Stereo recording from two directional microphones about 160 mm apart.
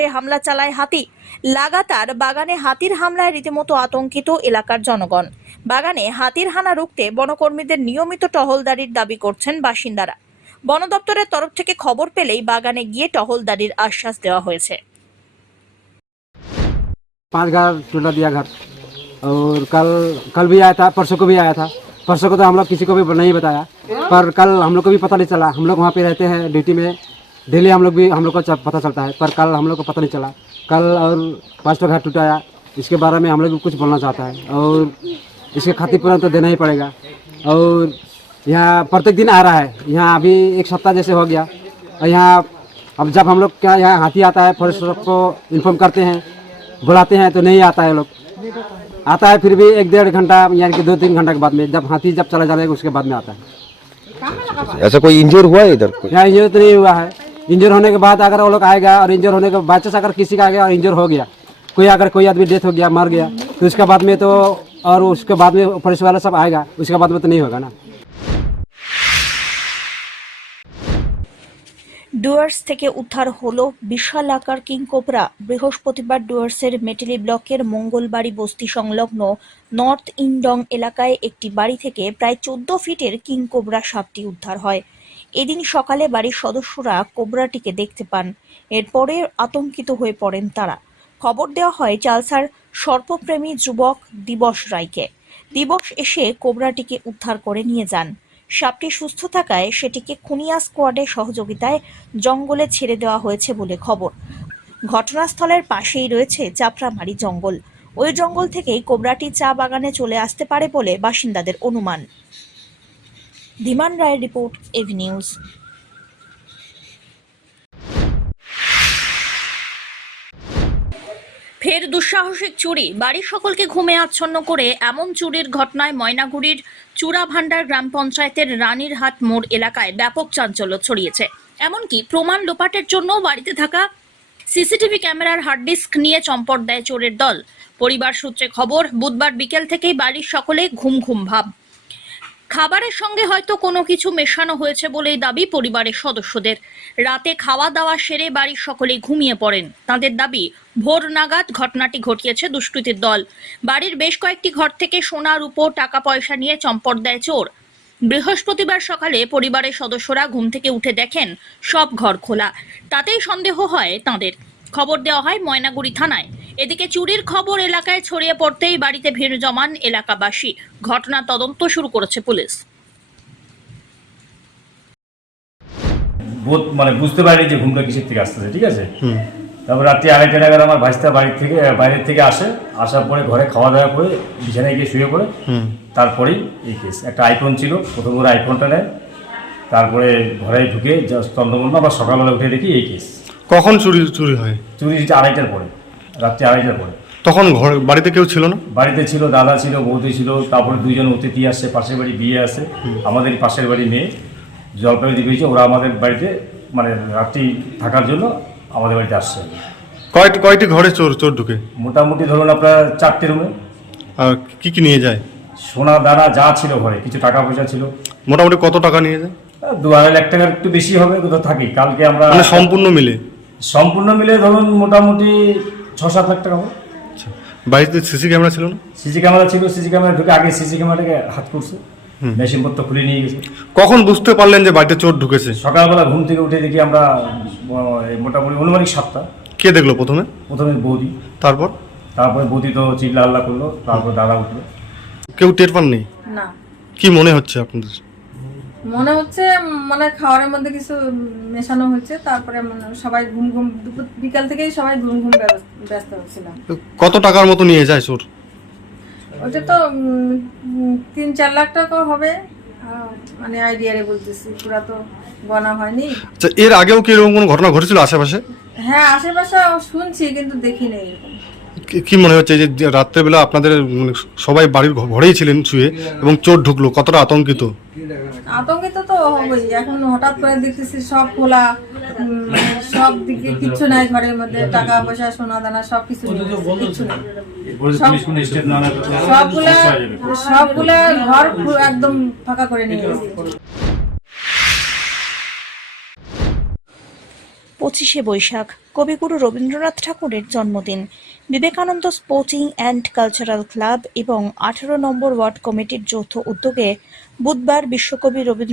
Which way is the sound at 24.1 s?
20° left (ahead or behind).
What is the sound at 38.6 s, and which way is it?
A man's voice, 25° left (ahead or behind).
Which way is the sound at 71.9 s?
10° right (ahead or behind).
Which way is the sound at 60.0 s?
30° left (ahead or behind).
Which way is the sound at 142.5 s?
10° right (ahead or behind).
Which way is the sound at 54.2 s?
30° right (ahead or behind).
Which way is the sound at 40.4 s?
15° left (ahead or behind).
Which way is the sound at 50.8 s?
35° left (ahead or behind).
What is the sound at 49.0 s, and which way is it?
Speech, 20° left (ahead or behind).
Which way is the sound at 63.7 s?
15° left (ahead or behind).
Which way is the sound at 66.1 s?
15° left (ahead or behind).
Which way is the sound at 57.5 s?
25° left (ahead or behind).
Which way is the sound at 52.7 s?
20° left (ahead or behind).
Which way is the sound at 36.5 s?
20° left (ahead or behind).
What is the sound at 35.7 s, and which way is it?
Speech, 30° left (ahead or behind).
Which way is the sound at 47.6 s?
20° left (ahead or behind).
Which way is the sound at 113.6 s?
35° right (ahead or behind).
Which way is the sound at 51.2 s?
20° left (ahead or behind).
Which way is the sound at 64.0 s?
35° left (ahead or behind).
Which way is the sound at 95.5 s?
10° right (ahead or behind).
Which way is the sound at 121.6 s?
10° right (ahead or behind).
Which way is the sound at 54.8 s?
5° left (ahead or behind).